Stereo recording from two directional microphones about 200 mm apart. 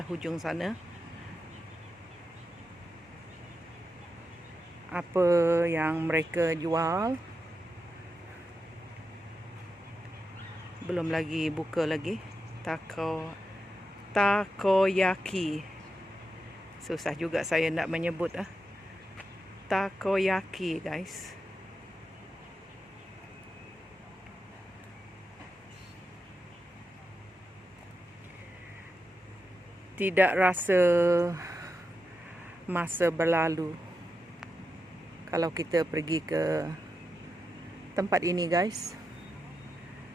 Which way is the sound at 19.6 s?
Centre (ahead or behind).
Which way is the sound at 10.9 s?
Centre (ahead or behind).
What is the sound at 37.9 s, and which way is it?
Speech, 15° right (ahead or behind).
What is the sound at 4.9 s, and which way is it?
Speech, 10° right (ahead or behind).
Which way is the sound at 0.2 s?
Centre (ahead or behind).